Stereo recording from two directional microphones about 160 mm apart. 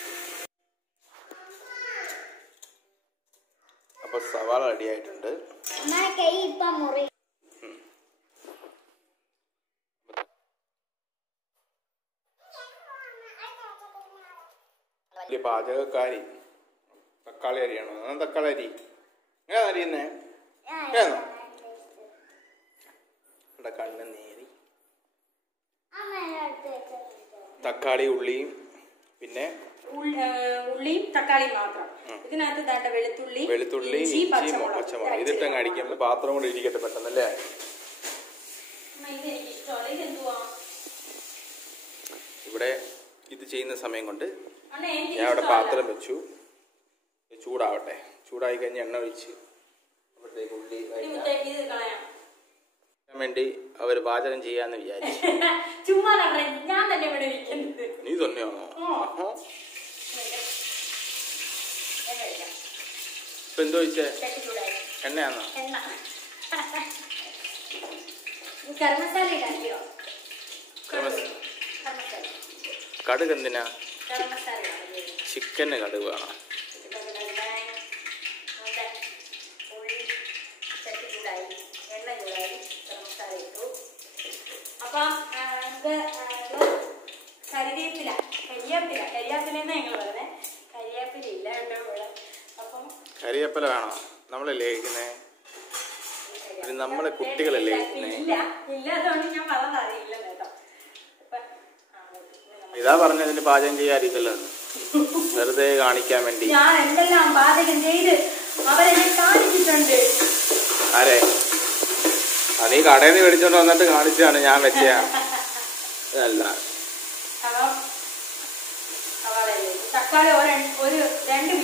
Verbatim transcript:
അപ്പോൾ സവാള റെഡി ആയിട്ടുണ്ട്. വലിയ പാചകക്കാരി തക്കാളി അരിയാണോ? ആ തക്കാളി അരി എങ്ങനെ അറിയുന്നേ? ഇവിടെ കണ്ണ് നേരി തക്കാളി ഉള്ളിയും പിന്നെ ഉള്ളിയും തക്കാളിയും മാത്രം. ഇതിനകത്ത് വെളുത്തുള്ളി വെളുത്തുള്ളി ഇഞ്ചി പച്ചമുളക് ഇതിട്ടങ്ങ് അടിക്കാൻ പാത്രം കൊണ്ട് ഇരിക്കട്ടെ പെട്ടെന്നല്ലേ. ഇവിടെ ഇത് ചെയ്യുന്ന സമയം കൊണ്ട് ഞാൻ ഇവിടെ പാത്രം വെച്ചു, ചൂടാവട്ടെ. ചൂടായി കഴിഞ്ഞ് എണ്ണ ഒഴിച്ച് അപ്പോഴത്തേക്ക് ഉള്ളി വേണ്ടി അവർ പാചകം ചെയ്യാന്ന് വിചാരിച്ചു. നീ തന്നെയാണോ? ഇപ്പൊ എന്തോ ചോദിച്ചേ? എണ്ണയാണോ? കടുക് എന്തിനാ? ചിക്കന് കടുക് വേണം. കരിവേപ്പില കരിയാപ്പില കരിയാപ്പിലെന്ന് ഞങ്ങൾ പറയുന്നത്. കരിയാപ്പില ഇല്ല കേട്ടോ ഇവിടെ. അപ്പം കരിവേപ്പില വേണോ? നമ്മളല്ലേ കഴിക്കുന്നേ? നമ്മളെ കുട്ടികളല്ലേ കഴിക്കുന്നേ? ഇല്ല ഇല്ല അതുകൊണ്ട് ഞാൻ പറഞ്ഞത് അറിയില്ല കേട്ടോ. ഇതാ പറഞ്ഞതിന് പാചകം ചെയ്യാതിരിക്കല്ലോ, വെറുതെ കാണിക്കാൻ വേണ്ടി. ഞാൻ എന്തെല്ലാം പാചകം ചെയ്ത് അവരെന്നെ കാണിച്ചിട്ടുണ്ട്. ആരെ? നീ കടയിൽ നിന്ന് മേടിച്ചോണ്ട് വന്നിട്ട് കാണിച്ചാണ് ഞാൻ വെച്ചാ. അല്ല തക്കാളി ഒരു രണ്ട്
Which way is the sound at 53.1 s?
Centre (ahead or behind).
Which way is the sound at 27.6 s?
Centre (ahead or behind).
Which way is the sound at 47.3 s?
Centre (ahead or behind).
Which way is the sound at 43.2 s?
Centre (ahead or behind).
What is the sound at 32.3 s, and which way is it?
A woman's voice, 50° right (ahead or behind).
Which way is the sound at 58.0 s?
Centre (ahead or behind).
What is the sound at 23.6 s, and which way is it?
A man's voice, centre (ahead or behind).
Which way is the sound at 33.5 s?
Centre (ahead or behind).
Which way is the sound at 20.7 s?
10° right (ahead or behind).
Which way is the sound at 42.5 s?
Centre (ahead or behind).